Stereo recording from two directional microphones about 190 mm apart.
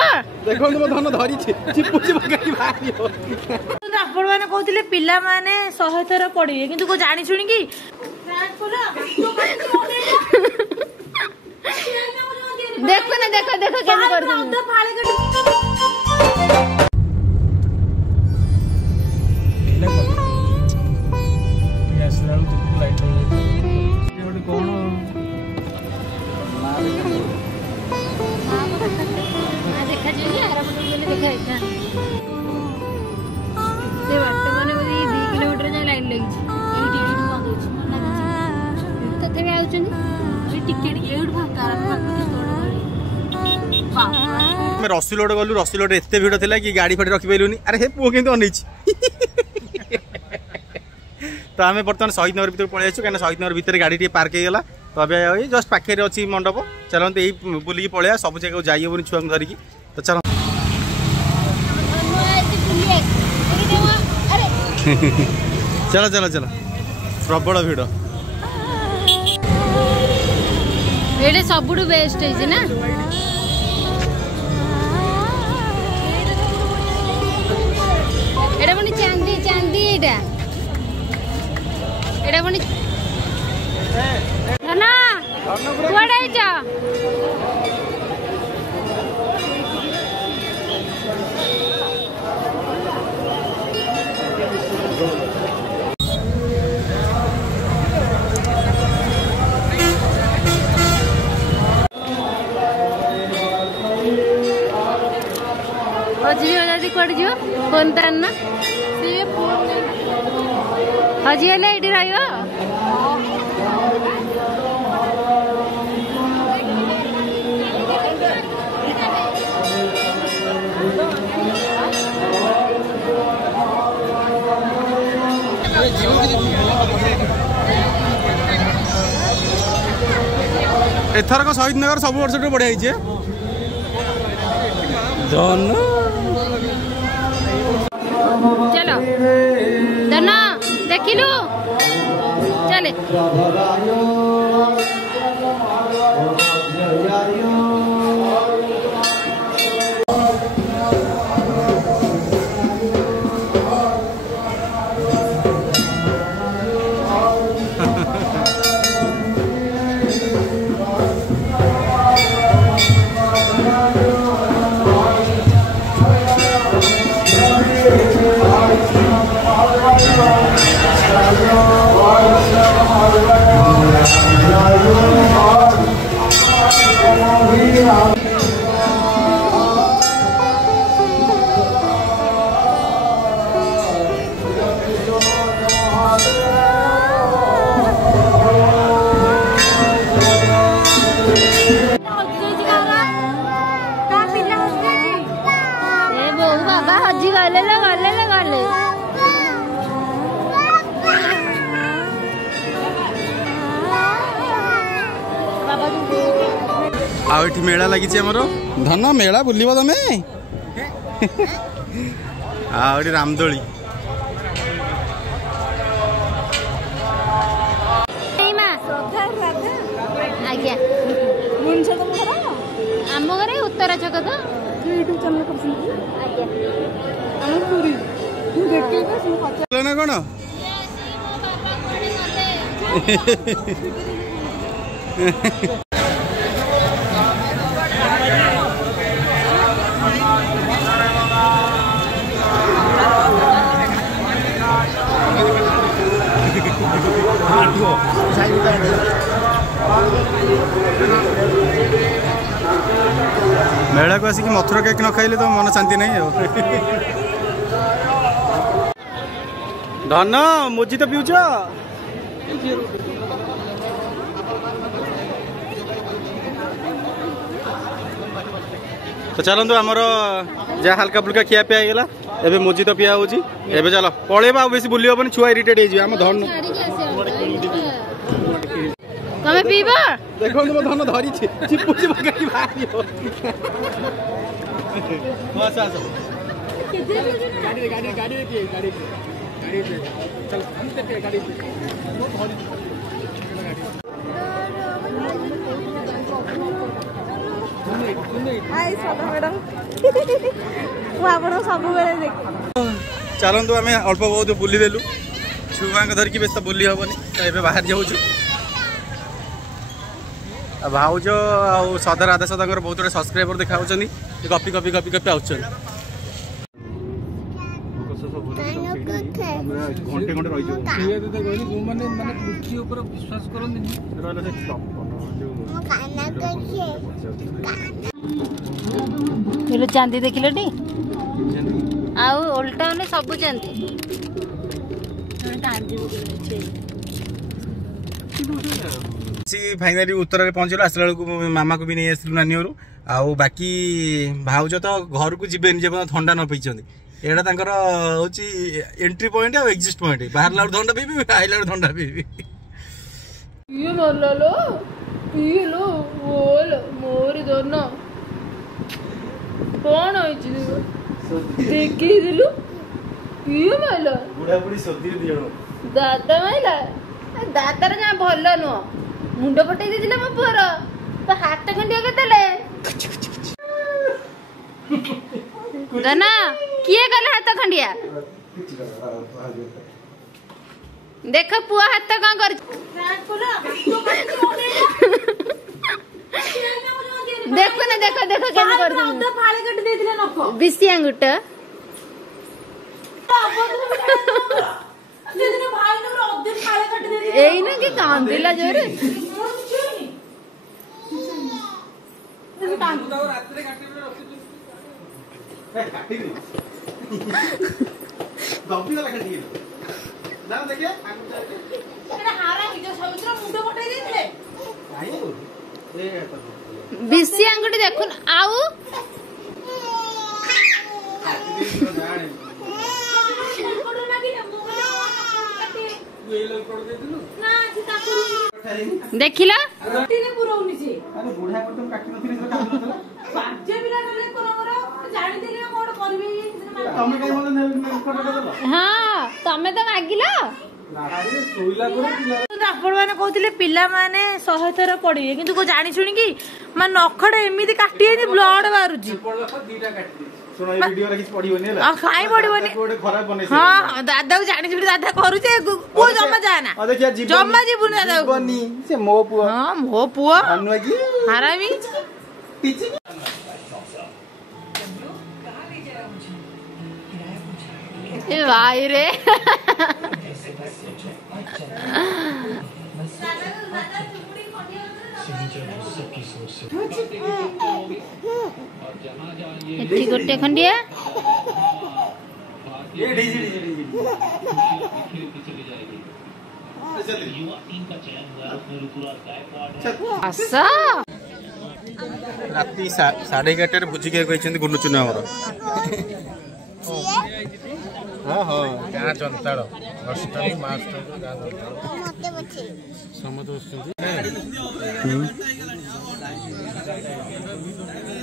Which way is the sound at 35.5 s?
30° right (ahead or behind).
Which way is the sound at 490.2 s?
Centre (ahead or behind).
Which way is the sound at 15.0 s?
Centre (ahead or behind).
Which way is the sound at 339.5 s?
15° left (ahead or behind).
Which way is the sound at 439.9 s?
5° left (ahead or behind).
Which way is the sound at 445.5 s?
10° left (ahead or behind).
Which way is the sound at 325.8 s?
20° right (ahead or behind).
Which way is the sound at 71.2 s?
5° left (ahead or behind).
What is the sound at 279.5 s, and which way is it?
Speech, centre (ahead or behind).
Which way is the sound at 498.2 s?
25° right (ahead or behind).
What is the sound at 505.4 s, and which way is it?
Speech, 35° right (ahead or behind).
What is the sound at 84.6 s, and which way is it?
Music, 5° left (ahead or behind).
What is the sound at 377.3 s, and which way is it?
A woman's voice, 10° left (ahead or behind).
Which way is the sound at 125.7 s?
65° left (ahead or behind).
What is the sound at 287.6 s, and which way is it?
Speech, 45° left (ahead or behind).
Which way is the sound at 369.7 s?
5° right (ahead or behind).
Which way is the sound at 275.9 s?
60° left (ahead or behind).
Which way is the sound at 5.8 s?
25° left (ahead or behind).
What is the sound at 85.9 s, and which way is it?
Speech, 5° left (ahead or behind).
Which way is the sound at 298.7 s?
15° left (ahead or behind).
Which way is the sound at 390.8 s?
10° left (ahead or behind).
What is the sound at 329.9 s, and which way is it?
Speech, 25° left (ahead or behind).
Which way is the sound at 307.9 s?
30° right (ahead or behind).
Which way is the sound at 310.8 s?
15° left (ahead or behind).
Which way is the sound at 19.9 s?
Centre (ahead or behind).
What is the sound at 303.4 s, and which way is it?
Speech, 10° left (ahead or behind).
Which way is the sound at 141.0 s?
5° left (ahead or behind).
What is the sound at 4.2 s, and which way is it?
A woman's voice, 5° left (ahead or behind).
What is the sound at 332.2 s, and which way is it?
Speech, 10° left (ahead or behind).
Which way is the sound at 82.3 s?
Centre (ahead or behind).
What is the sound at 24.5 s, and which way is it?
Music, centre (ahead or behind).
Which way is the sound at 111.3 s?
15° left (ahead or behind).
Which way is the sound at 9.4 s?
5° left (ahead or behind).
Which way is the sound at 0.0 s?
Centre (ahead or behind).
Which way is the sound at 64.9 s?
Centre (ahead or behind).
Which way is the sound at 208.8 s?
50° left (ahead or behind).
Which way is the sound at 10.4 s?
10° left (ahead or behind).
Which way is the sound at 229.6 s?
5° left (ahead or behind).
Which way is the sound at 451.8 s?
Centre (ahead or behind).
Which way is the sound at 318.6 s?
30° right (ahead or behind).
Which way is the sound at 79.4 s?
30° right (ahead or behind).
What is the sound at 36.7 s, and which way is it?
Music, centre (ahead or behind).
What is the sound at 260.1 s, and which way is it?
Speech, centre (ahead or behind).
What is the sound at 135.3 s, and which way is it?
Speech, 25° left (ahead or behind).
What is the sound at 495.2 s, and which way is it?
Children playing, centre (ahead or behind).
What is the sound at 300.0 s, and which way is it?
Speech, 10° right (ahead or behind).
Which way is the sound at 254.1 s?
10° left (ahead or behind).